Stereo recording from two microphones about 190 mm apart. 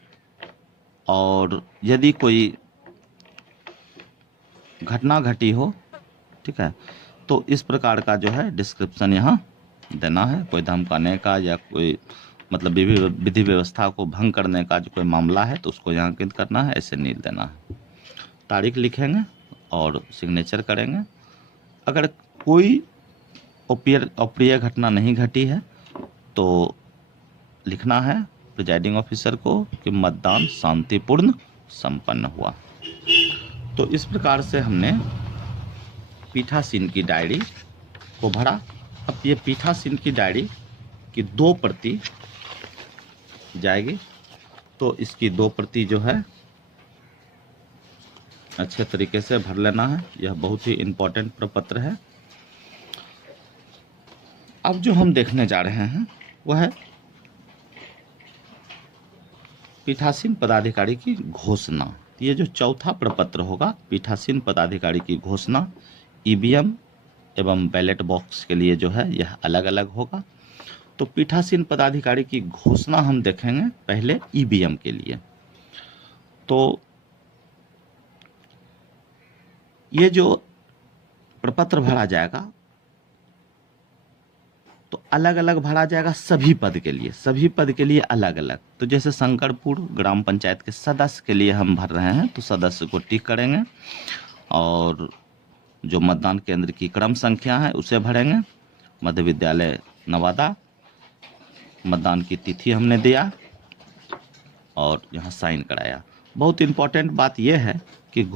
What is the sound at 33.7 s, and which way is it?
Speech, 55° right (ahead or behind).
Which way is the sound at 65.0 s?
45° right (ahead or behind).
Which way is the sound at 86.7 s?
55° right (ahead or behind).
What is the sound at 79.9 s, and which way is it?
Speech, 50° right (ahead or behind).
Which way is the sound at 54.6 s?
50° right (ahead or behind).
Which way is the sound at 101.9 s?
50° right (ahead or behind).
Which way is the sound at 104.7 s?
55° right (ahead or behind).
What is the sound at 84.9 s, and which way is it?
A man's voice, 55° right (ahead or behind).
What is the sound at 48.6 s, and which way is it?
Speech, 55° right (ahead or behind).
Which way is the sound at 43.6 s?
55° right (ahead or behind).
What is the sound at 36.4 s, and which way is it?
Speech, 55° right (ahead or behind).